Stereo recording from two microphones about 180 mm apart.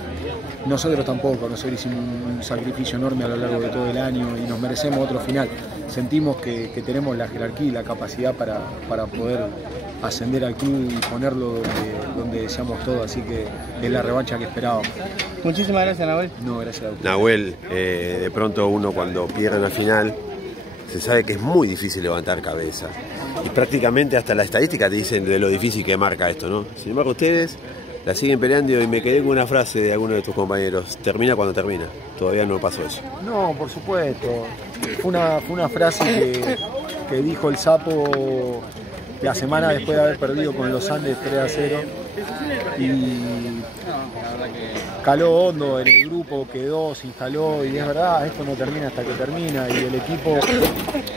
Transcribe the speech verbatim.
Nosotros tampoco, nosotros hicimos un sacrificio enorme a lo largo de todo el año y nos merecemos otro final. Sentimos que, que tenemos la jerarquía y la capacidad para, para poder ascender al club y ponerlo donde, donde deseamos todo, así que es la revancha que esperábamos. Muchísimas gracias, Nahuel. No, gracias a usted. Nahuel, eh, de pronto uno cuando pierde una final se sabe que es muy difícil levantar cabeza y prácticamente hasta la estadística te dicen de lo difícil que marca esto, ¿no? Sin embargo, ustedes la siguen peleando y me quedé con una frase de alguno de tus compañeros: termina cuando termina. Todavía no pasó eso. No, por supuesto. Fue una, fue una frase que, que dijo el Sapo la semana después de haber perdido con los Andes tres a cero y caló hondo en el grupo, quedó, se instaló y es verdad, esto no termina hasta que termina y el equipo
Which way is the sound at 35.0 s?
10° left (ahead or behind).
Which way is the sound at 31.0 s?
35° left (ahead or behind).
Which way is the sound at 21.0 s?
20° left (ahead or behind).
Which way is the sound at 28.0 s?
30° left (ahead or behind).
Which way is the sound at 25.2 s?
35° left (ahead or behind).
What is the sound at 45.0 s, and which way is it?
Speech, 5° left (ahead or behind).